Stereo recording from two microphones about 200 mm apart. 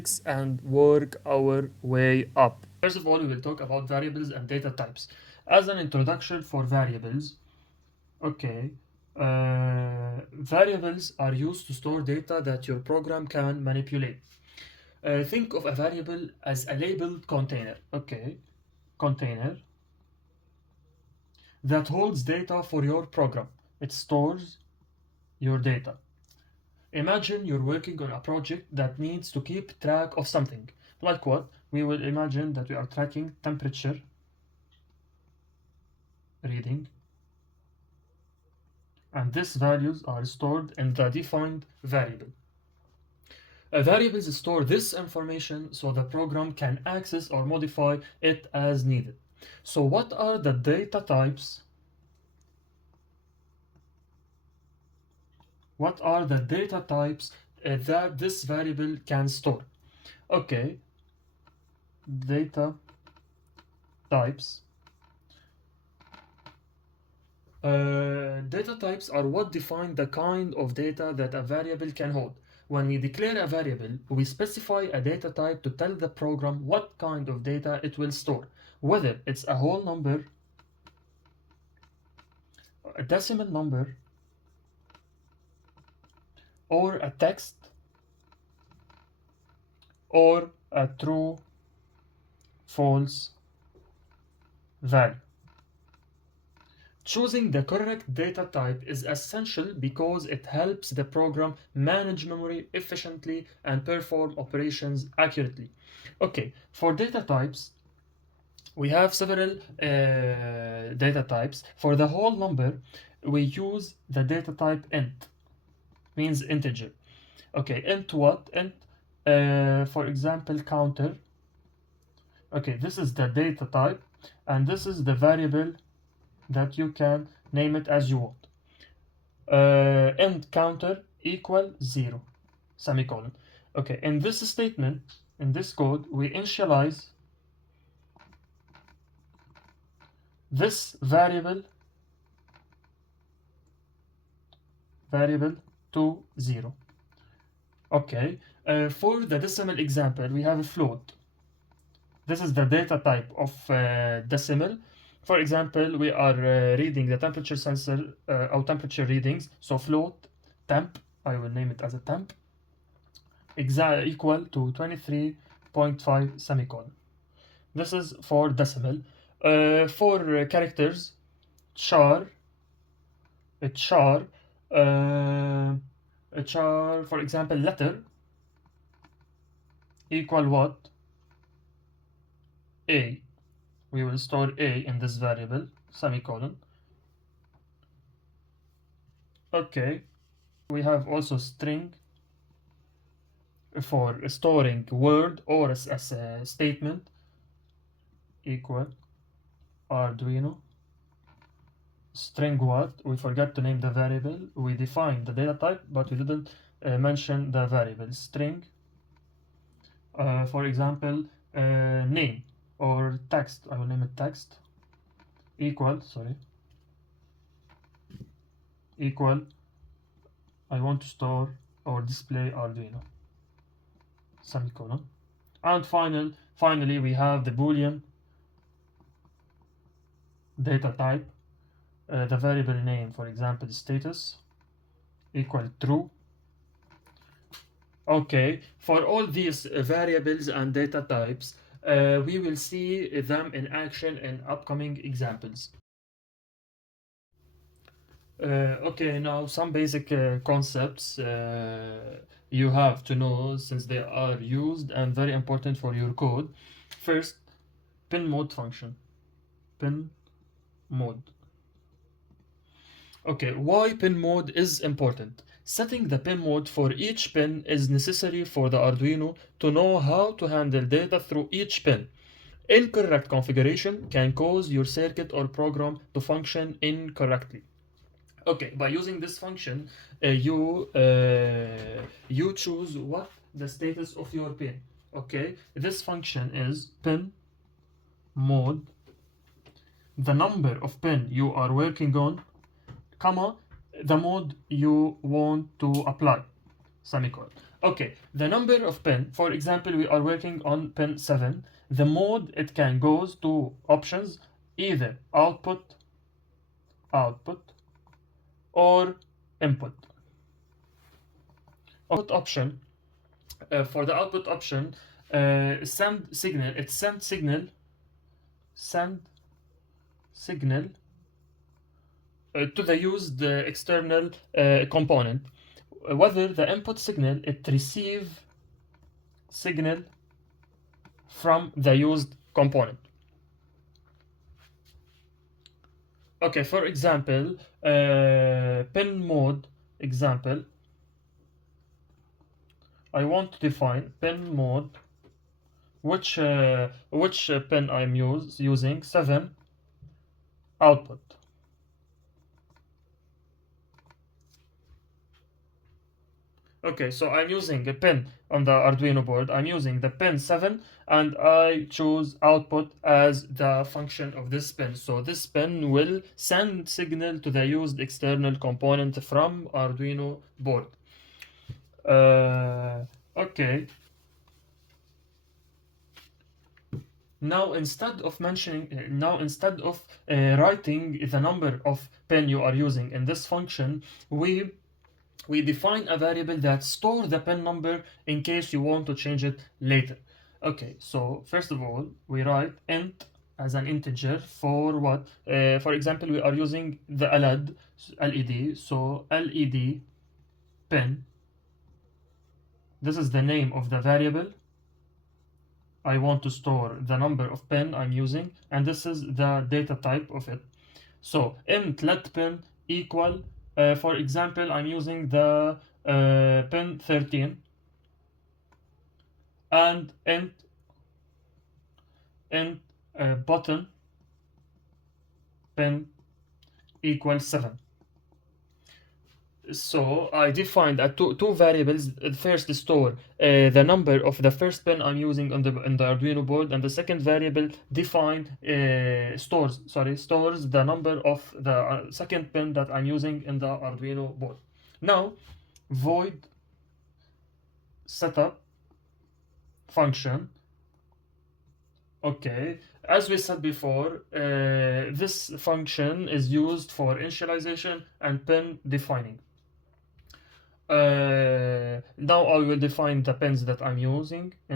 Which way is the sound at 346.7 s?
45° left (ahead or behind).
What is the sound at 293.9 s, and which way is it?
Speech, 30° left (ahead or behind).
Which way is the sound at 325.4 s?
35° left (ahead or behind).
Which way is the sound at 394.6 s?
35° left (ahead or behind).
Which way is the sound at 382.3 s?
45° left (ahead or behind).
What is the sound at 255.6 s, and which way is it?
Speech, 35° left (ahead or behind).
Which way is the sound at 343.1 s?
35° left (ahead or behind).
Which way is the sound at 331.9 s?
40° left (ahead or behind).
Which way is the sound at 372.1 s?
40° left (ahead or behind).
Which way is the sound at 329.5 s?
25° left (ahead or behind).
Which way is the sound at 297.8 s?
50° left (ahead or behind).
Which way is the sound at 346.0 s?
35° left (ahead or behind).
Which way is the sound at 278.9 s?
60° left (ahead or behind).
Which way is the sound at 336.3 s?
55° left (ahead or behind).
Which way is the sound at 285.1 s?
60° left (ahead or behind).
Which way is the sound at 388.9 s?
45° left (ahead or behind).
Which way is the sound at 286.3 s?
30° left (ahead or behind).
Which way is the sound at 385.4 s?
50° left (ahead or behind).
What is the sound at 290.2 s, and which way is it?
Speech, 25° left (ahead or behind).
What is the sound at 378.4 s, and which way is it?
Speech, 45° left (ahead or behind).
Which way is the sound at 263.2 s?
45° left (ahead or behind).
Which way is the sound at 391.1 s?
40° left (ahead or behind).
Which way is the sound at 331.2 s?
25° left (ahead or behind).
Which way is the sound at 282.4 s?
55° left (ahead or behind).